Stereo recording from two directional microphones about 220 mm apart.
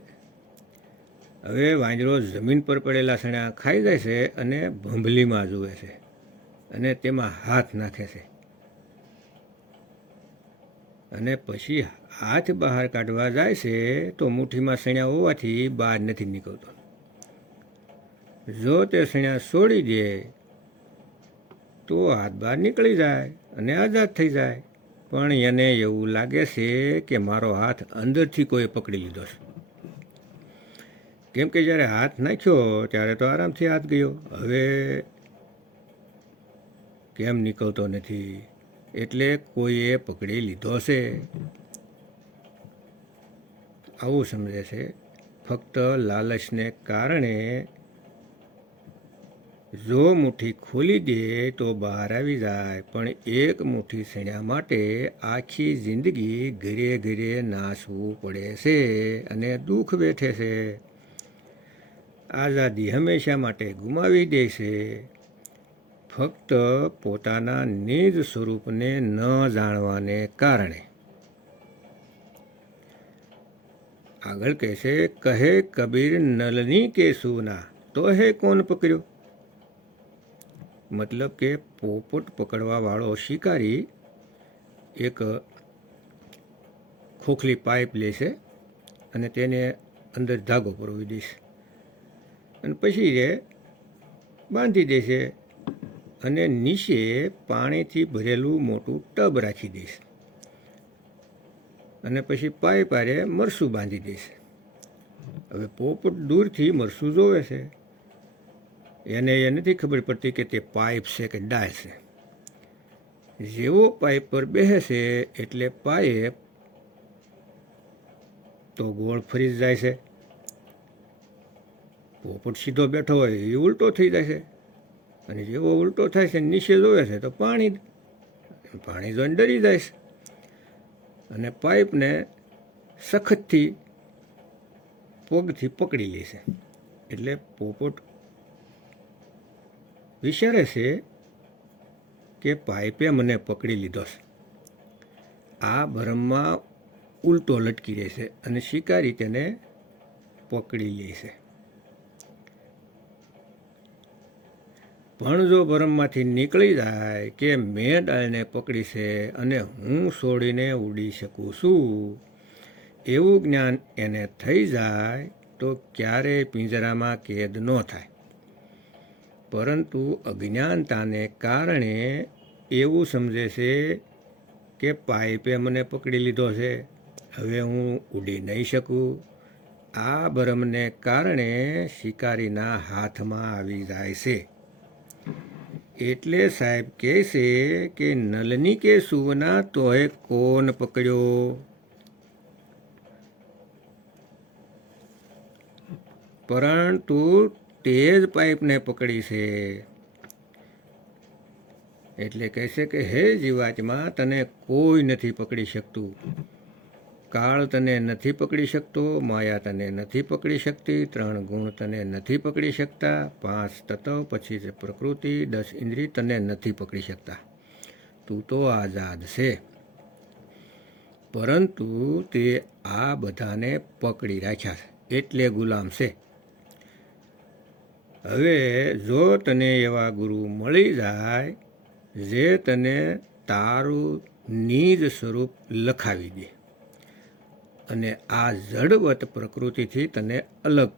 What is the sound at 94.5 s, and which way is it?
Speech, 55° right (ahead or behind).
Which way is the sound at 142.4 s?
55° right (ahead or behind).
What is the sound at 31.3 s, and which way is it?
Speech, 55° right (ahead or behind).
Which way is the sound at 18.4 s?
55° right (ahead or behind).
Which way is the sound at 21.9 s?
55° right (ahead or behind).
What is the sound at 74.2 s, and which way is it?
Speech, 60° right (ahead or behind).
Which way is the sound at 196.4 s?
60° right (ahead or behind).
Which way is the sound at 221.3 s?
55° right (ahead or behind).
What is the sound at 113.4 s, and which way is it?
Speech, 55° right (ahead or behind).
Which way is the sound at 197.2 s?
60° right (ahead or behind).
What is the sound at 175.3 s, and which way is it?
Speech, 55° right (ahead or behind).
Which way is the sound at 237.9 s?
55° right (ahead or behind).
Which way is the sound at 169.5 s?
55° right (ahead or behind).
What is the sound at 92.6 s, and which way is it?
Speech, 55° right (ahead or behind).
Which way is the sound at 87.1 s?
55° right (ahead or behind).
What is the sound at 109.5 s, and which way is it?
Speech, 55° right (ahead or behind).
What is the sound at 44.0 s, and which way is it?
Speech, 55° right (ahead or behind).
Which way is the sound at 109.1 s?
55° right (ahead or behind).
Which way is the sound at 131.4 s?
55° right (ahead or behind).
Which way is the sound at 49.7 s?
55° right (ahead or behind).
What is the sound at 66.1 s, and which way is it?
Speech, 55° right (ahead or behind).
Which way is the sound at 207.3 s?
60° right (ahead or behind).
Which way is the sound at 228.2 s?
55° right (ahead or behind).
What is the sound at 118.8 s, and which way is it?
Speech, 60° right (ahead or behind).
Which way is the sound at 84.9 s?
55° right (ahead or behind).